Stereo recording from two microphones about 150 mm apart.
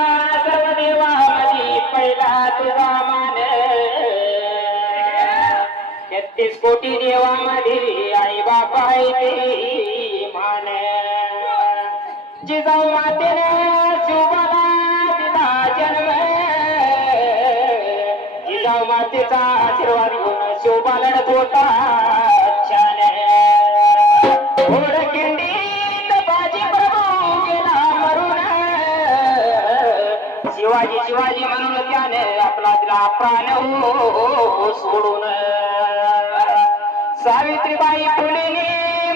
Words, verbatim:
सर्व देवामध्ये पहिला तुझा मान तेहतीस कोटी देवामध्ये आई बाबा आहे मान जिजाऊ मातेनं शिवबाला दिला जन्म जिजाऊ मातेचा आशीर्वाद घेऊन शिवबा लढत होता छान घोडखिंडीत बाजी प्रभू गेला मरून शिवाजी शिवाजी म्हणून त्याने आपला दिला प्राण सोडून सावित्रीबाई फुलेने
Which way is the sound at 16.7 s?
35° left (ahead or behind).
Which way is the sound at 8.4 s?
40° left (ahead or behind).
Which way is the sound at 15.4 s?
50° left (ahead or behind).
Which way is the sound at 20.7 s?
35° left (ahead or behind).